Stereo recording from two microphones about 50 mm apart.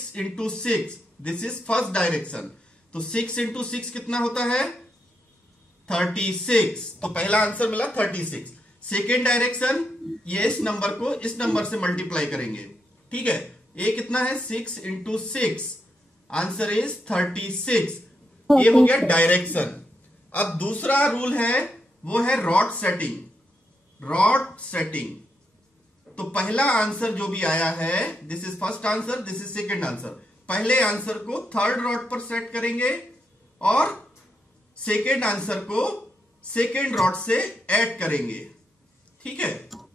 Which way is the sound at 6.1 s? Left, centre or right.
Centre.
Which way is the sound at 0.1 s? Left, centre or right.
Centre.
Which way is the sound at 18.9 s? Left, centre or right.
Left.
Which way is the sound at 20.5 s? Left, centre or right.
Left.